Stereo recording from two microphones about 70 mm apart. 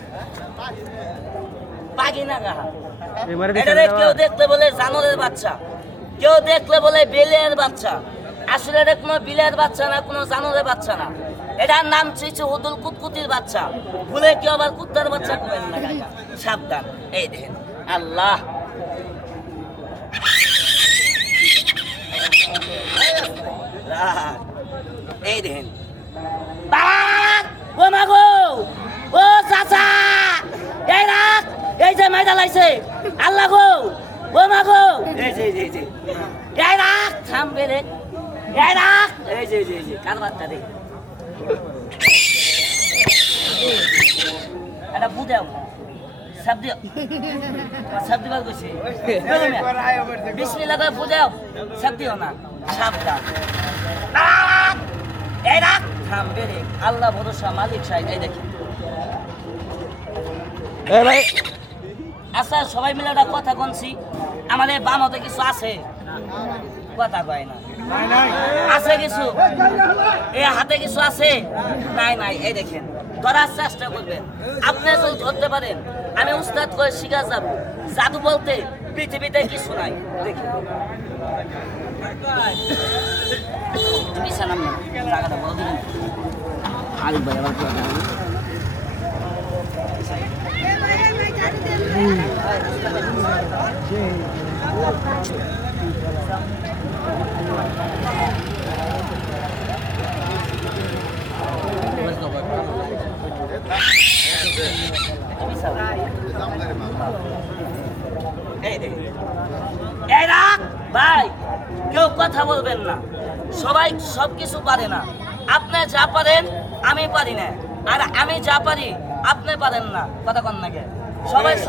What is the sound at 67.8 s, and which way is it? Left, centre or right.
Speech, left.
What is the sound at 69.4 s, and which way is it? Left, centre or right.
Speech, right.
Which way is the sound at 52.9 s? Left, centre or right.
Right.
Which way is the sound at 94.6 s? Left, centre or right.
Right.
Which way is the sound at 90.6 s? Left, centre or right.
Right.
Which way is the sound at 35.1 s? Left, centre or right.
Centre.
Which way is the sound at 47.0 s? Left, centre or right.
Right.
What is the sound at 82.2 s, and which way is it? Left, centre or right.
Speech, left.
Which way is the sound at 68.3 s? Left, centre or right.
Left.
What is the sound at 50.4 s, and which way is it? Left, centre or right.
Speech, centre.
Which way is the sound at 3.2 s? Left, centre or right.
Centre.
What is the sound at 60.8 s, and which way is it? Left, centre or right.
A man's voice, centre.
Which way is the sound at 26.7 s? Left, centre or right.
Centre.